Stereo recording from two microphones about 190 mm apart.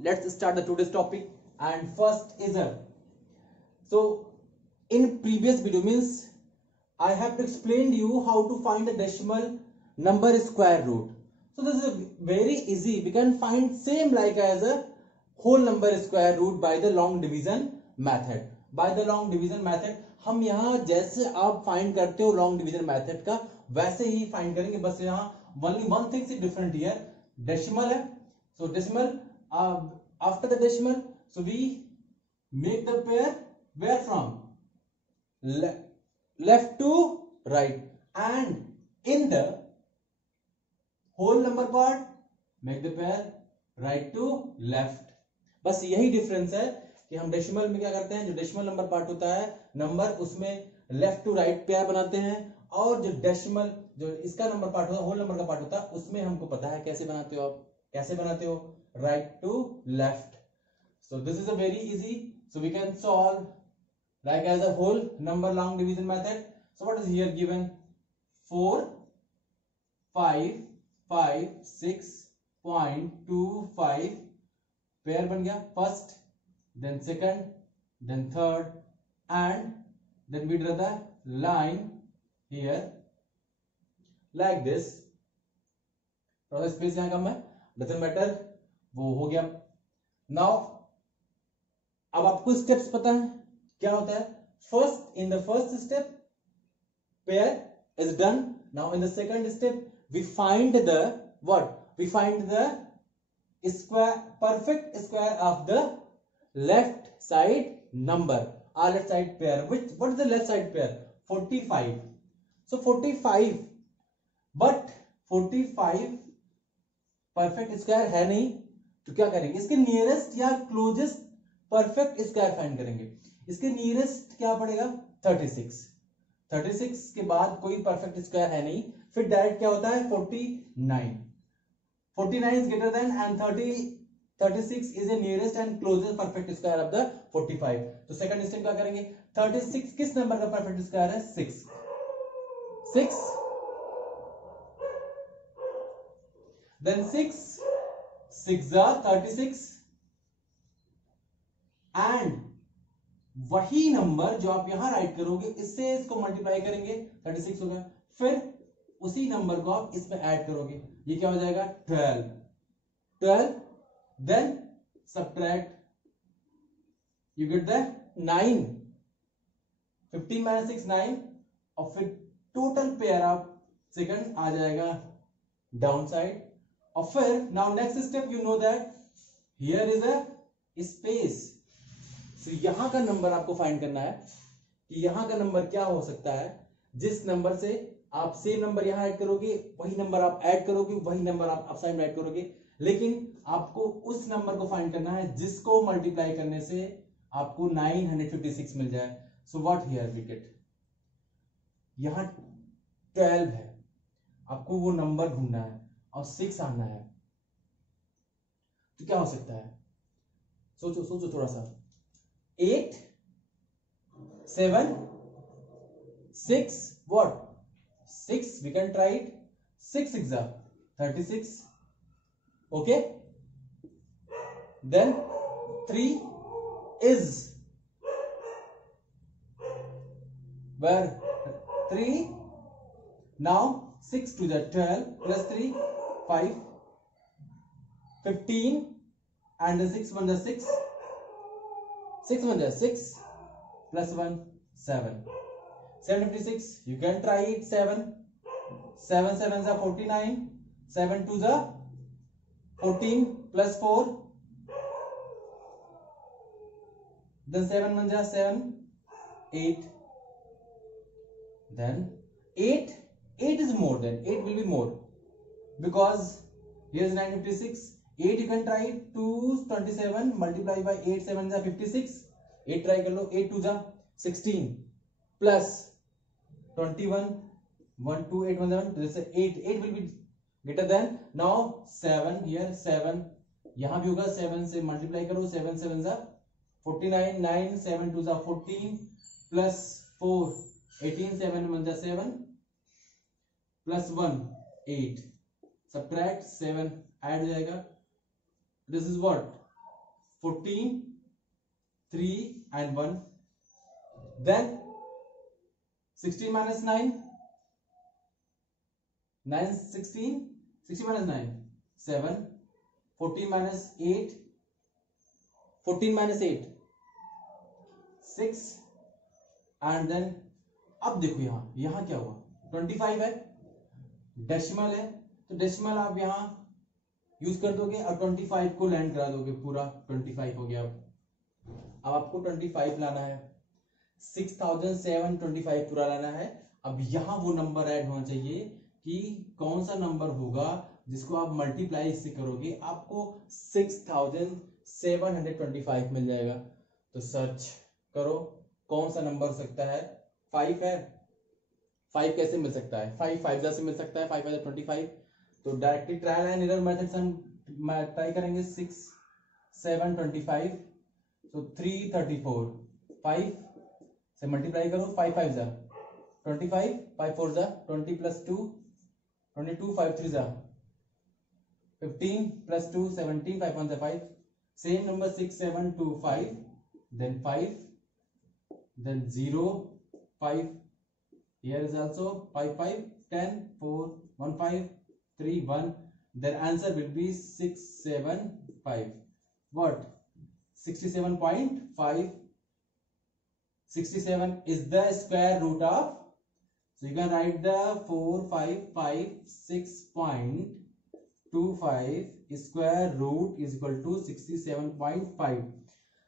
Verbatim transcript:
let's start the today's topic. And first is a so in previous video means I have explained you how to find a decimal number square root. So this is very easy. We can find same like as a whole number square root by the long division method. By the long division method हम यहाँ जैसे आप find करते हो long division method का वैसे ही find करेंगे. बस यहाँ only one thing is different here. Decimal है, सो decimal after the decimal so we make the pair where from left to right and in the whole number part make the pair right to left. बस यही difference है कि हम decimal में क्या करते हैं, जो डेसिमल नंबर पार्ट होता है नंबर उसमें लेफ्ट टू राइट पेयर बनाते हैं, और जो डेसिमल जो इसका नंबर पार्ट होता है होल नंबर का पार्ट होता है उसमें हमको पता है कैसे बनाते हो. आप कैसे बनाते हो, right to left. So this is a very easy. So we can solve like as a whole number long division method. So what is here given, four five five six point two five pair बन गया. First then second then third and then we draw the line here like this. थोड़ा space यहाँ कम है, doesn't matter, वो हो गया. now अब आपको स्टेप्स पता है क्या होता है. first in the first step pair is done. now in the second step we find the what we find the square perfect square of the left side number or left side pair. Which what is the left side pair? forty-five. So forty-five, but forty-five perfect square है नहीं, तो क्या करेंगे, इसके nearest या closest perfect square find करेंगे. इसके nearest क्या पड़ेगा, thirty-six. thirty-six के बाद कोई परफेक्ट स्क्वायर है नहीं, फिर डायरेक्ट क्या होता है forty-nine. forty-nine is greater than and thirty thirty-six is a nearest and closest perfect square of the forty-five. तो सेकंड स्टेप क्या करेंगे, thirty-six किस नंबर का परफेक्ट स्क्वायर है, six. six then six six are thirty-six and वही number जो आप यहां राइट करोगे इससे इसको मल्टीप्लाई करेंगे, thirty-six होगा. फिर उसी नंबर को आप इसमें ऐड करोगे, ये क्या हो जाएगा, twelve. twelve then subtract, you get the nine. fifteen minus six nine, और फिर टोटल पेयर ऑफ सेकंड आ जाएगा डाउन साइड. और फिर now next step you know that here is a space. सो यहां का नंबर आपको फाइंड करना है कि यहां का नंबर क्या हो सकता है. जिस नंबर से आप सेम नंबर यहां ऐड करोगे वही नंबर आप ऐड करोगे, वही नंबर आप अपसाइड में ऐड करोगे, लेकिन आपको उस नंबर को फाइंड करना है जिसको मल्टीप्लाई करने से आपको nine fifty-six मिल जाए. So what here we get, यहां twelve है, आपको वो नंबर ढूंढना है और six आना है. तो क्या हो सकता है, सोचो सोचो थोड़ा सा, eight seven six what six, we can try it, six six जा thirty six, okay, then three is where three, now six to the twelve plus three five, fifteen, and the six one the six, six one the six plus one seven, seven fifty-six, you can try it, seven, seven seven the forty-nine, seven two the fourteen plus four, then seven one ja seven, eight, then eight, eight is more, then eight will be more, because here is nine fifty-six, eight you can try it, two twenty-seven, multiply by eight, seven ja fifty-six, eight try kar lo, eight two ja sixteen, plus twenty-one, one two, eight one seven, this is eight, eight will be greater than, now seven, here seven, yahan bhi hoga, seven se multiply karo, seven seven ja forty-nine, nine, seven two are fourteen, plus four, eighteen, seven one is seven, plus one, eight, subtract seven, add jayega, this is what, fourteen, three and one, then sixteen minus nine, nine, sixteen, sixteen minus nine, seven, fourteen minus eight, fourteen minus eight, six, and then अब देखो यहाँ यहाँ क्या हुआ, twenty-five है, decimal है, तो decimal आप यहाँ यूज कर दोगे और twenty-five को लैंड करा दोगे, पूरा twenty-five हो गया। अब अब आपको twenty-five लाना है, six thousand seven hundred twenty-five पूरा लाना है। अब यहाँ वो नंबर ऐड होना चाहिए कि कौन सा नंबर होगा जिसको आप मल्टीप्लाई इससे करोगे, आपको six thousand seven hundred twenty-five मिल जाएगा। तो सर्च करो कौन सा नंबर हो सकता है, फाइव है, फाइव कैसे मिल सकता है, फाइव फाइव से मिल सकता है, फाइव फाइव ट्वेंटी फाइव। तो directly trial and error method से हम ट्राई करेंगे, सिक्स सेवन ट्वेंटी फाइव, तो थ्री थर्टी फोर, फाइव से मल्टीप्लाई करो, फाइव फाइव जा ट्वेंटी फाइव, फाइव फोर जा twenty plus two twenty two, five three जा fifteen plus two seventeen, five one जा five, same number six seven to five, then five, then zero, five, here is also five, five, ten, four, one, five, three, one, then answer will be six seven five, what, sixty-seven point five, sixty-seven is the square root of, so you can write the four five five six point two five square root is equal to sixty-seven point five.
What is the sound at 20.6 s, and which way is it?
Speech, 30° right (ahead or behind).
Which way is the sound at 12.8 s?
30° right (ahead or behind).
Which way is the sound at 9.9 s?
20° right (ahead or behind).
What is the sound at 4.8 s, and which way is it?
Speech, 25° right (ahead or behind).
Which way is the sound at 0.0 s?
Centre (ahead or behind).